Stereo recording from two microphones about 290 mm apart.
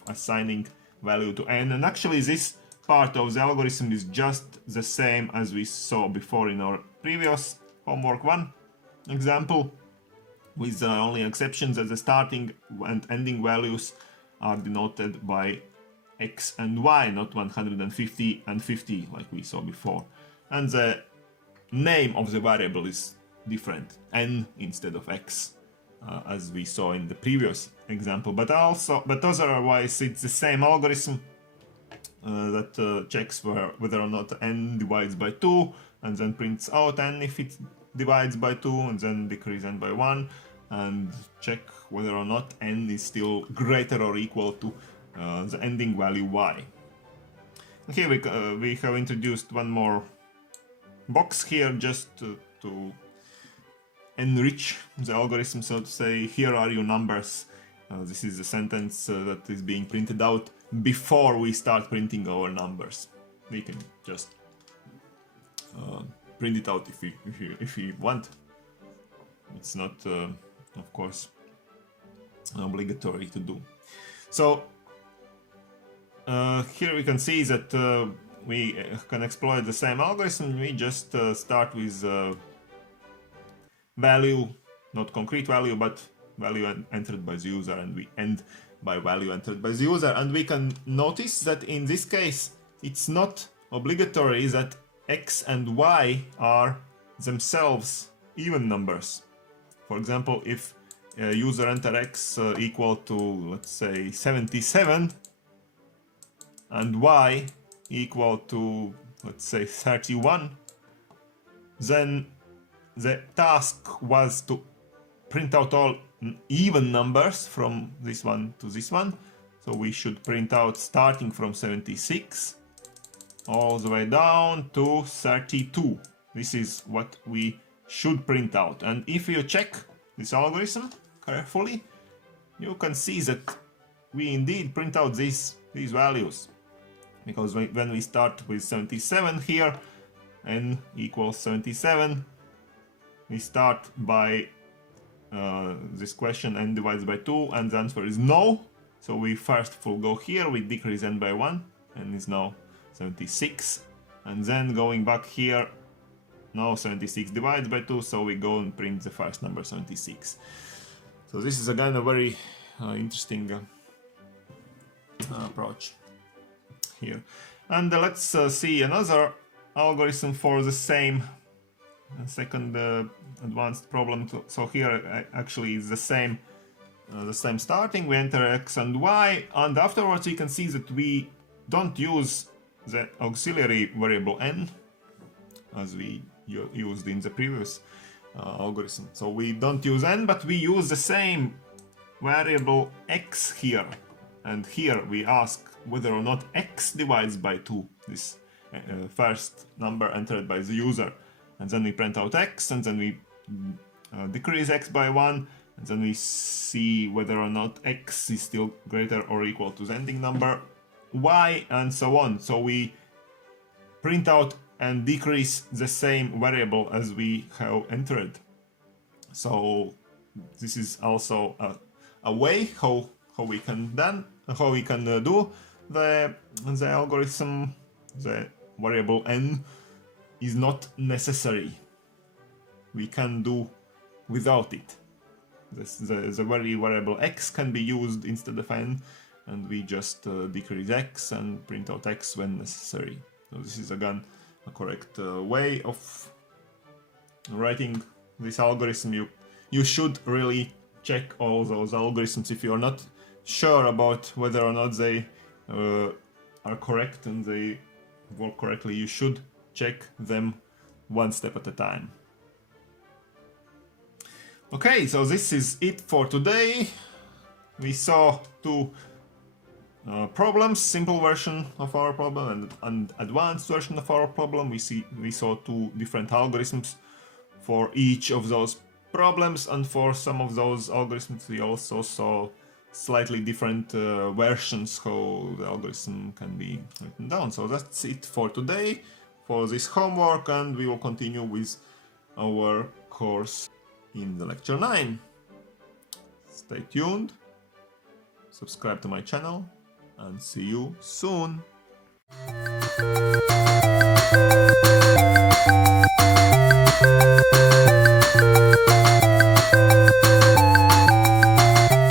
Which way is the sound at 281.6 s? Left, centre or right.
Left.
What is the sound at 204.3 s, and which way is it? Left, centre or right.
Speech, left.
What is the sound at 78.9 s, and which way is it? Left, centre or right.
Speech, left.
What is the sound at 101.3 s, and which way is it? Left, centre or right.
Speech, left.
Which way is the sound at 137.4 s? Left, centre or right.
Left.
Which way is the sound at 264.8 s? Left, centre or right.
Left.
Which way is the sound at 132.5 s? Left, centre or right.
Left.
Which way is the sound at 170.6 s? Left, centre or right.
Left.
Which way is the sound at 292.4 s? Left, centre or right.
Left.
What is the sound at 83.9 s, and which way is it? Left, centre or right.
Speech, left.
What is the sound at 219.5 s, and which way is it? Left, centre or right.
Speech, left.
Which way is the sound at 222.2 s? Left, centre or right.
Centre.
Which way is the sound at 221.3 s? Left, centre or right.
Left.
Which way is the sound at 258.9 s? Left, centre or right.
Left.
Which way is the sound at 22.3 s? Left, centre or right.
Left.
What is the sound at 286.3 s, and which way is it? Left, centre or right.
Speech, left.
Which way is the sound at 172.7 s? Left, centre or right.
Left.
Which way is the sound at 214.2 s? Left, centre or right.
Left.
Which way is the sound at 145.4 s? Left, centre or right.
Left.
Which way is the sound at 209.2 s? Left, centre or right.
Left.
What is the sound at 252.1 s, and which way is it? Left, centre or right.
Speech, centre.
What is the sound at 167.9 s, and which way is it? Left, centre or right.
Speech, left.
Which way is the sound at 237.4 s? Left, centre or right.
Left.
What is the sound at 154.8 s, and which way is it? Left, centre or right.
Speech, left.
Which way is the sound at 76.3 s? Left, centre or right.
Left.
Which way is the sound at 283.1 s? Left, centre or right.
Left.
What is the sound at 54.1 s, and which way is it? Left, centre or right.
Speech, left.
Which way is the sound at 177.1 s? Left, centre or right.
Centre.